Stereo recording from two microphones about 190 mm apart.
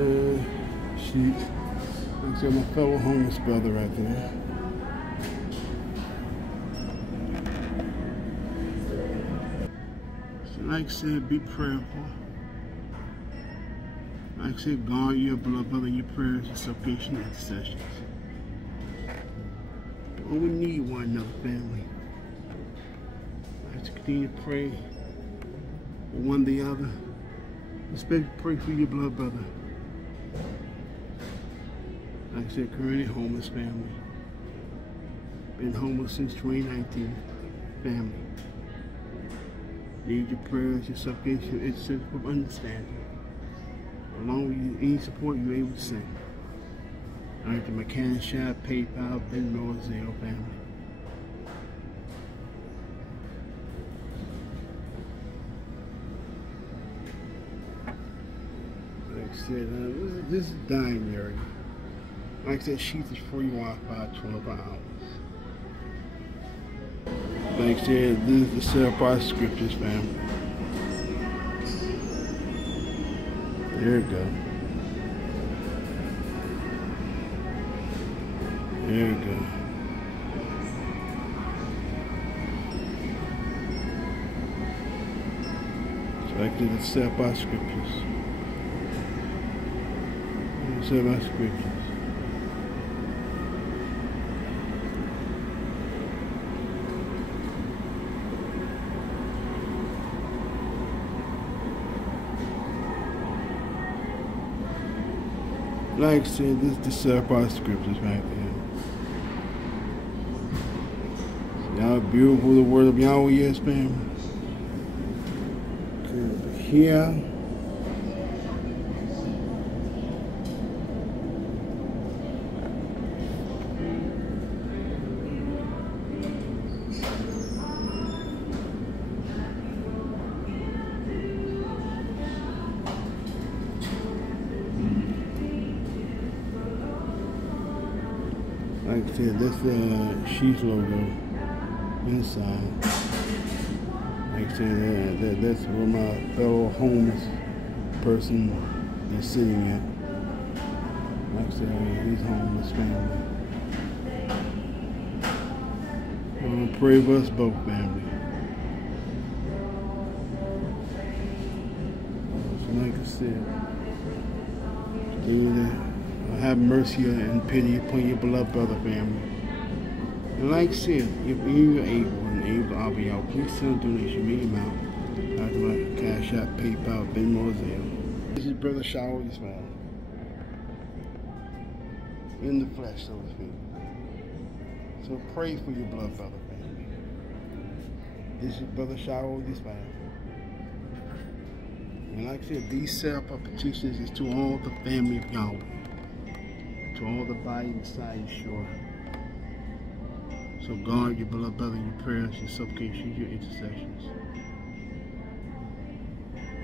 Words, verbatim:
Sheet. Looks like my fellow homeless brother right there. So like I said, be prayerful. Like I said, guard your beloved brother in your prayers and supplication and intercessions. Oh, we need one another, family. Like to continue to pray for one the other. Especially pray for your beloved brother. Like I said, currently homeless family. Been homeless since twenty nineteen. Family. Need your prayers, your supplication, intercession of understanding. Along with you, any support you're able to send. Alright, to my Cash App, PayPal, Venmo, Zelle family. Like I said, uh, this, is, this is dying area. Like I said, Sheets is free Wi-Fi twenty-four hours. Like I said, this is the self-process scriptures family. There we go. There we go. So I did the self-process scriptures. Self-process scriptures. Like I said, this is the self-process scriptures right there. Y'all beautiful, the word of Yahweh is, family. Okay, here. Like I said, that's the Sheets logo inside. Like I said, that, that, that's where my fellow homeless person is sitting at. Like I said, his homeless family. I want to pray for us both, family. So like I said, continue to have mercy and pity upon your beloved brother, family. And like I said, if you're able and able to offer y'all, please send a donation, me amount. After my Cash App, PayPal, Venmo, Zelle. This is Brother Shower, this man. In the flesh, so to speak. So pray for your beloved brother, family. This is Brother Shower, this man. And like I said, these self-up petitions is to all the family of Yahweh. To all the body inside Yeshua. So guard your beloved brother in your prayers, your supplications, your intercessions.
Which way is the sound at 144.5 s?
15° left (ahead or behind).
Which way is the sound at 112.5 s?
Centre (ahead or behind).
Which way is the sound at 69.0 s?
5° left (ahead or behind).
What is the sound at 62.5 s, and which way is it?
Speech, centre (ahead or behind).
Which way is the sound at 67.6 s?
Centre (ahead or behind).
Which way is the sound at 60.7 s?
10° right (ahead or behind).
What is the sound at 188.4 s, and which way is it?
Speech, centre (ahead or behind).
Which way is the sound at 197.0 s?
5° left (ahead or behind).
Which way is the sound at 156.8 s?
5° left (ahead or behind).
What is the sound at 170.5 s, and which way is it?
A man's voice, centre (ahead or behind).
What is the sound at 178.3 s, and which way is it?
Speech, centre (ahead or behind).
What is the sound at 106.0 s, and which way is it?
Speech, centre (ahead or behind).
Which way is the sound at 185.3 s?
Centre (ahead or behind).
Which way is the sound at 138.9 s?
20° right (ahead or behind).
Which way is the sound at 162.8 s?
15° right (ahead or behind).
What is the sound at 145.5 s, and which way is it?
Speech, 20° left (ahead or behind).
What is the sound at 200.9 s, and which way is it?
Speech, centre (ahead or behind).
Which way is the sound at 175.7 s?
Centre (ahead or behind).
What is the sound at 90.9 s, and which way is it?
Speech, centre (ahead or behind).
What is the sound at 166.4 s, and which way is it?
A man's voice, centre (ahead or behind).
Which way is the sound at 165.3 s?
20° right (ahead or behind).